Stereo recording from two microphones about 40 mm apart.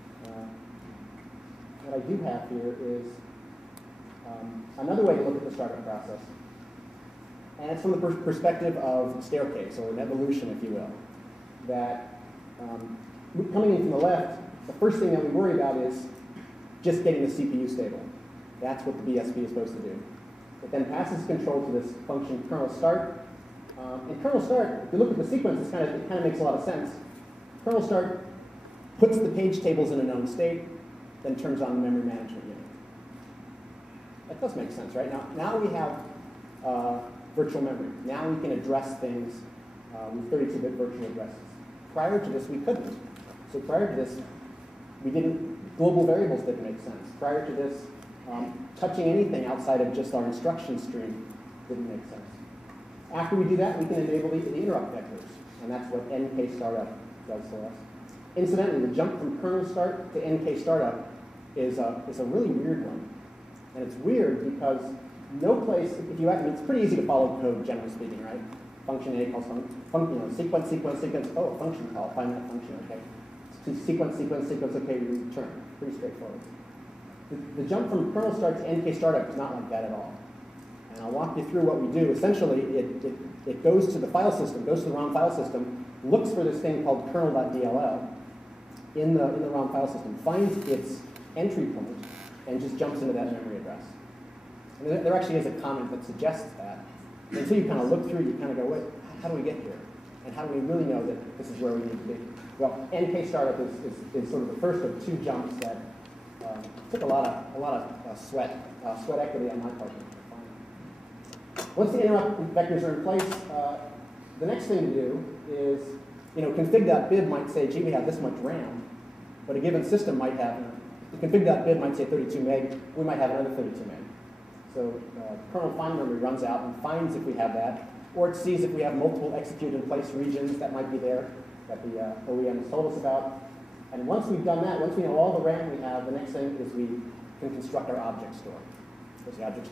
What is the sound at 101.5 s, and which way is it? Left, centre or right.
A man's voice, centre.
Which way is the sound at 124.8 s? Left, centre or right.
Centre.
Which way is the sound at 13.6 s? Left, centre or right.
Centre.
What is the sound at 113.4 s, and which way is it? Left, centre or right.
A man's voice, centre.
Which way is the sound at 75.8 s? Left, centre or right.
Right.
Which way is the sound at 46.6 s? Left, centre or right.
Centre.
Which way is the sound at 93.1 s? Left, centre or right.
Centre.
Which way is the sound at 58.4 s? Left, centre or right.
Centre.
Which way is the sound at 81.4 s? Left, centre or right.
Centre.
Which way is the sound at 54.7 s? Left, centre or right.
Centre.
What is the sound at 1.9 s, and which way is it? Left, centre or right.
Speech, centre.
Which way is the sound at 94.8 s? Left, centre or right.
Centre.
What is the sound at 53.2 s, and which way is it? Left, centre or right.
Speech, centre.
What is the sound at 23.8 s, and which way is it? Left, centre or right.
Speech, centre.